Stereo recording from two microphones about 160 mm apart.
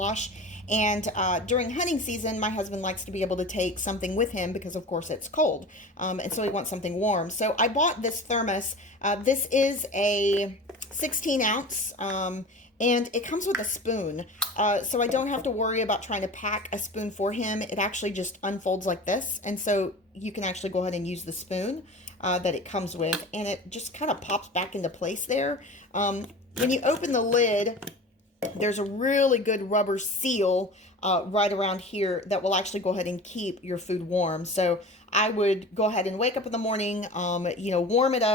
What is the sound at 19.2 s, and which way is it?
Speech, 50° left (ahead or behind).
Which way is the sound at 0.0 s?
45° left (ahead or behind).